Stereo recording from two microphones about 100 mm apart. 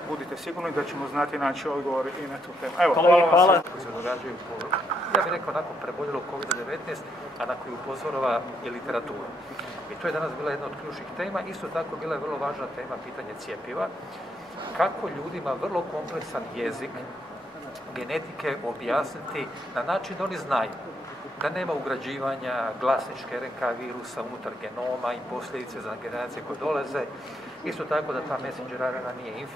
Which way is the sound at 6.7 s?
Centre (ahead or behind).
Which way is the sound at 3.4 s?
30° left (ahead or behind).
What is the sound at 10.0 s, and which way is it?
Speech, 5° right (ahead or behind).